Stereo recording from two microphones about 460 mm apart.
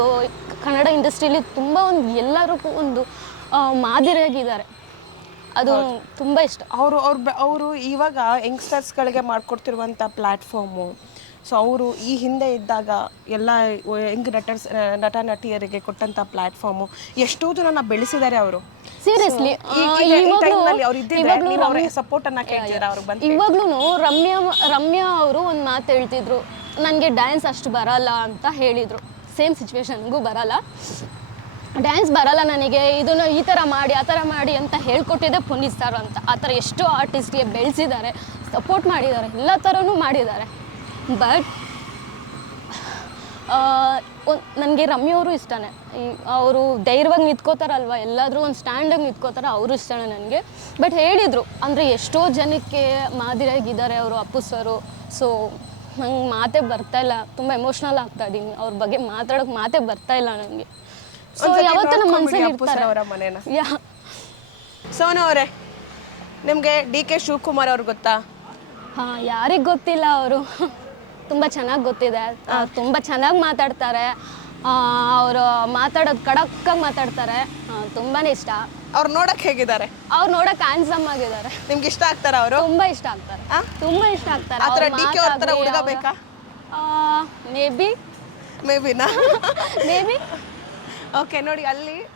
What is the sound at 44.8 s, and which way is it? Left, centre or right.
Speech, right.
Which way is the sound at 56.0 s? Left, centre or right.
Right.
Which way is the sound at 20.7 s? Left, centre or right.
Left.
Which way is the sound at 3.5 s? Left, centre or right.
Right.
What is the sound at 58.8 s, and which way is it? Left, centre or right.
Speech, right.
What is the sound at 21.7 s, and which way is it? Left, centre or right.
A woman's voice, left.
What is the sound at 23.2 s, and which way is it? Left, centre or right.
A woman's voice, right.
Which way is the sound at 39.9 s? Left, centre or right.
Right.